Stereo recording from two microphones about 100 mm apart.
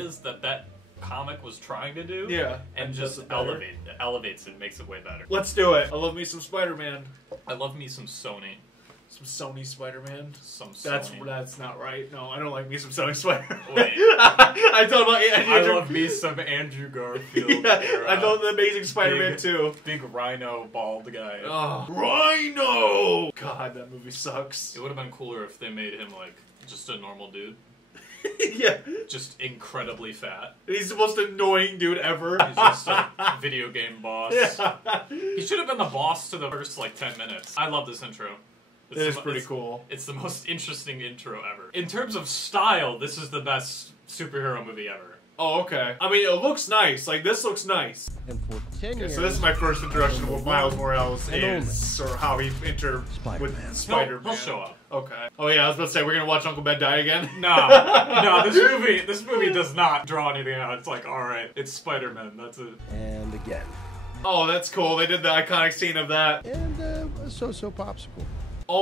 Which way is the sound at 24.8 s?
15° right (ahead or behind).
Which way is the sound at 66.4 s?
Centre (ahead or behind).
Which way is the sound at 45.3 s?
15° left (ahead or behind).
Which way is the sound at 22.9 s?
15° left (ahead or behind).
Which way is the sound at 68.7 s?
15° left (ahead or behind).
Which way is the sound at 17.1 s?
15° left (ahead or behind).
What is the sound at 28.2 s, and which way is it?
Speech, 15° left (ahead or behind).